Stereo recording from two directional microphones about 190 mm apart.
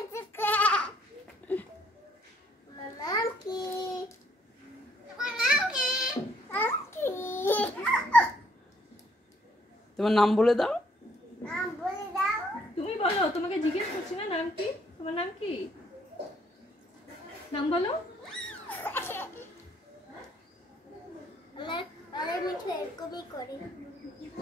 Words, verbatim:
Мамки. Мамки. Мамки. তোমার নাম বলে দাও। নাম বলে দাও। তুমি বলো, তোমাকে জিজ্ঞেস করছি না নাম কি? তোমার নাম কি? নাম বলো। আরে মিঠু এরকমই করে।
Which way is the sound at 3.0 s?
20° left (ahead or behind).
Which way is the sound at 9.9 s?
Centre (ahead or behind).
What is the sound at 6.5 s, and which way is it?
Babbling, 10° left (ahead or behind).